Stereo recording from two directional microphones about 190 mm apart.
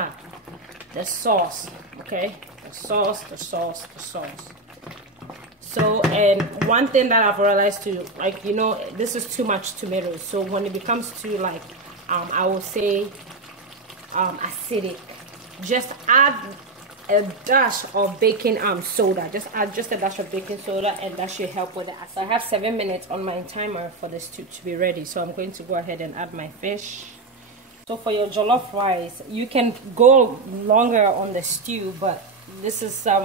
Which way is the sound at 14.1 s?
45° right (ahead or behind).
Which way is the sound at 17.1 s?
45° right (ahead or behind).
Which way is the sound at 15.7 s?
40° right (ahead or behind).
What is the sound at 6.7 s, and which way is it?
Speech, 40° right (ahead or behind).